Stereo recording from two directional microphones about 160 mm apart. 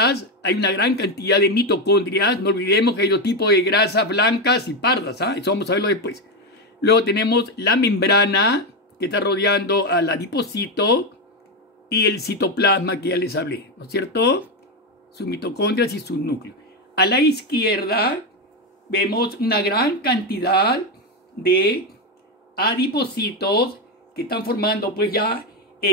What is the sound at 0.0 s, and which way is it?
A man's voice, 90° left.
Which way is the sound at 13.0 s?
80° left.